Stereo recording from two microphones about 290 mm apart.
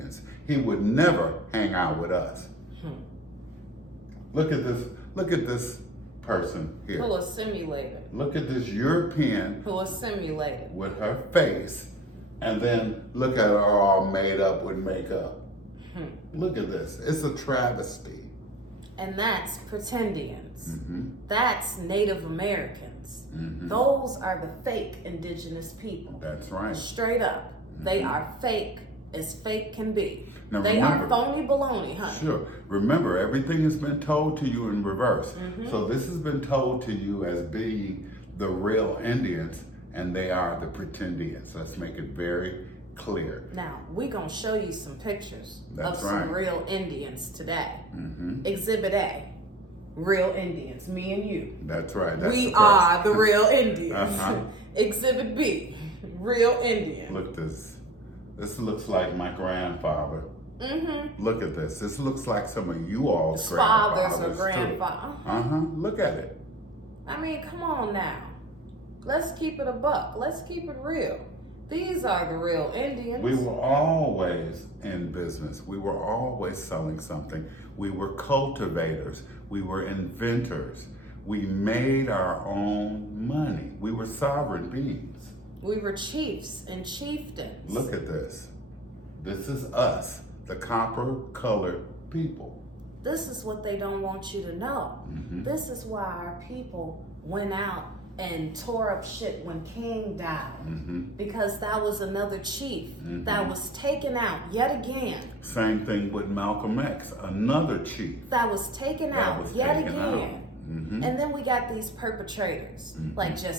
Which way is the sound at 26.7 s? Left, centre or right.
Centre.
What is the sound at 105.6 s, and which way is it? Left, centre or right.
A man's voice, centre.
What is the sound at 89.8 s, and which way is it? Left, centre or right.
Speech, centre.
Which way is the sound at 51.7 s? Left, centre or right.
Centre.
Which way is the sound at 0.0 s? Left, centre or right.
Centre.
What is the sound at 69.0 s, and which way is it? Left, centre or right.
A woman's voice, centre.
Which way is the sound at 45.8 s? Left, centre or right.
Centre.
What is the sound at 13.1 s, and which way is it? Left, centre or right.
A man's voice, centre.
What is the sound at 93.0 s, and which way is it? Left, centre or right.
A woman's voice, centre.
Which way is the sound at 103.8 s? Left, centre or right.
Centre.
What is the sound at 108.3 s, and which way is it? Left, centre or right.
A woman's voice, centre.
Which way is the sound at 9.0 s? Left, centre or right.
Centre.